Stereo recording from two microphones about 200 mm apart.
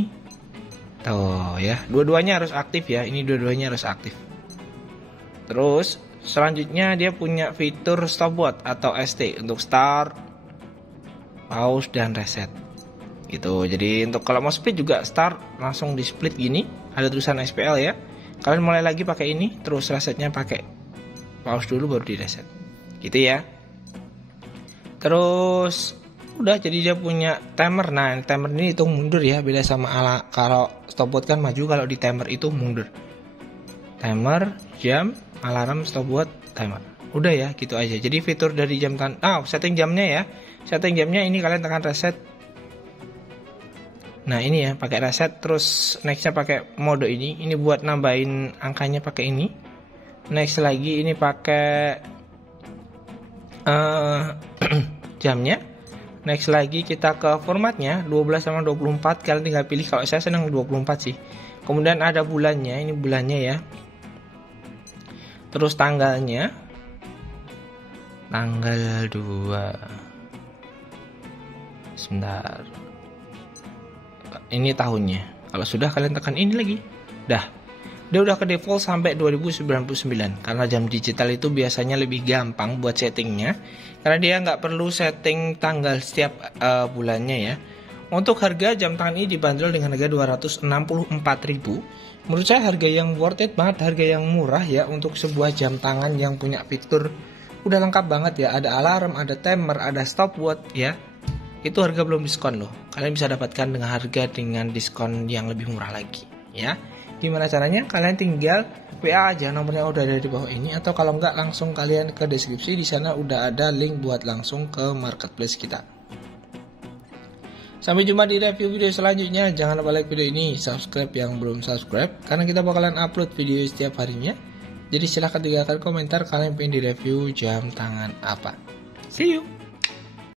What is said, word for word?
Tuh ya, dua-duanya harus aktif ya. Ini dua-duanya harus aktif. Terus selanjutnya dia punya fitur stopwatch atau S T untuk start, pause, dan reset gitu. Jadi untuk kalau mau split juga start langsung di split gini, ada tulisan S P L ya. Kalian mulai lagi pakai ini, terus resetnya pakai pause dulu baru di reset gitu ya. Terus udah, jadi dia punya timer. Nah timer ini hitung mundur ya, beda sama ala kalau stopwatch kan maju, kalau di timer itu mundur. Timer, jam, alarm, stopwatch, timer. Udah ya, gitu aja. Jadi fitur dari jam tan ah setting jamnya ya. Setting jamnya ini kalian tekan reset. Nah ini ya, pakai reset, terus nextnya pakai mode ini. Ini buat nambahin angkanya pakai ini. Next lagi ini pakai uh, jamnya. Next lagi kita ke formatnya dua belas sama dua puluh empat. Kalian tinggal pilih, kalau saya senang dua puluh empat sih. Kemudian ada bulannya, ini bulannya ya. Terus tanggalnya, tanggal dua. Sebentar, ini tahunnya. Kalau sudah kalian tekan ini lagi. Dah, dia udah ke default sampai dua ribu sembilan puluh sembilan. Karena jam digital itu biasanya lebih gampang buat settingnya, karena dia nggak perlu setting tanggal setiap uh, bulannya ya. Untuk harga jam tangan ini dibanderol dengan harga dua ratus enam puluh empat ribu. Menurut saya harga yang worth it banget, harga yang murah ya untuk sebuah jam tangan yang punya fitur udah lengkap banget ya. Ada alarm, ada timer, ada stopwatch ya. Itu harga belum diskon loh. Kalian bisa dapatkan dengan harga dengan diskon yang lebih murah lagi ya. Gimana caranya? Kalian tinggal W A aja, nomornya udah ada di bawah ini, atau kalau enggak langsung kalian ke deskripsi, di sana udah ada link buat langsung ke marketplace kita. Sampai jumpa di review video selanjutnya. Jangan lupa like video ini, subscribe yang belum subscribe, karena kita bakalan upload video setiap harinya. Jadi silahkan tinggalkan komentar kalian pengen di review jam tangan apa. See you.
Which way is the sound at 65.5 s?
5° right (ahead or behind).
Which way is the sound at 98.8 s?
20° right (ahead or behind).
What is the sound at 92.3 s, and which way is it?
A man's voice, 30° right (ahead or behind).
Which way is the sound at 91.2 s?
Centre (ahead or behind).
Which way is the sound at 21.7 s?
Centre (ahead or behind).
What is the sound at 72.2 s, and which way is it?
Speech, 10° right (ahead or behind).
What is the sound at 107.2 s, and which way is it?
A man's voice, 15° right (ahead or behind).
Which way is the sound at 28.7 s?
30° right (ahead or behind).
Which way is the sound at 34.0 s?
5° right (ahead or behind).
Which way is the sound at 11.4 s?
5° right (ahead or behind).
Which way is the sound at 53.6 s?
5° right (ahead or behind).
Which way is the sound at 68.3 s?
10° right (ahead or behind).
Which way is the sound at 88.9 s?
15° left (ahead or behind).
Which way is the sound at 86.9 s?
Centre (ahead or behind).